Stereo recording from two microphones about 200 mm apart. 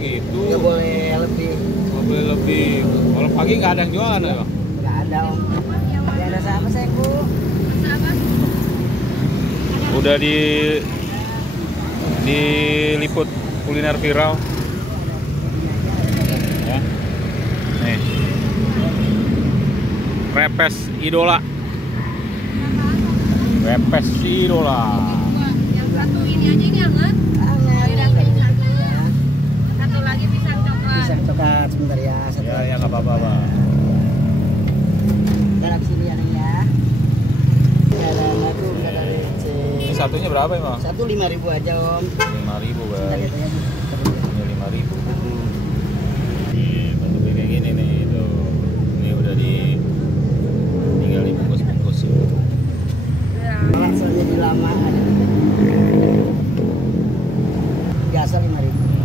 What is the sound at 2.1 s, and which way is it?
Speech, 30° left (ahead or behind).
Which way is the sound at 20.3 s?
25° right (ahead or behind).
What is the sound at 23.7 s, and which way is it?
Speech, 10° left (ahead or behind).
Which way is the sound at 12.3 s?
Centre (ahead or behind).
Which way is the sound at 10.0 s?
Centre (ahead or behind).